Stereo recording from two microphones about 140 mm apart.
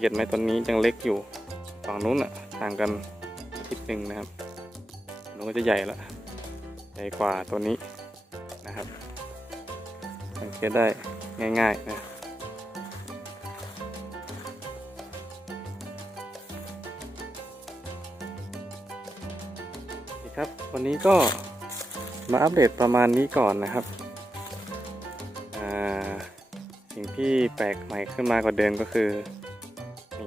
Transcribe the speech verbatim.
เห็นไหมตอนนี้ยังเล็กอยู่ฝั่งนู้นอ่ะห่างกันนิดนึงนะครับนู้นก็จะใหญ่ละใหญ่กว่าตัวนี้นะครับสังเกตได้ง่ายๆนะครับวันนี้ก็มาอัปเดตประมาณนี้ก่อนนะครับสิ่งที่แปลกใหม่ขึ้นมากว่าเดิมก็คือนี่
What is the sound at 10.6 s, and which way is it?
Speech, 15° right (ahead or behind).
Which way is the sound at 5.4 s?
5° right (ahead or behind).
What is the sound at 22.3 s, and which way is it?
Speech, 25° right (ahead or behind).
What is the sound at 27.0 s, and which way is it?
Speech, 5° right (ahead or behind).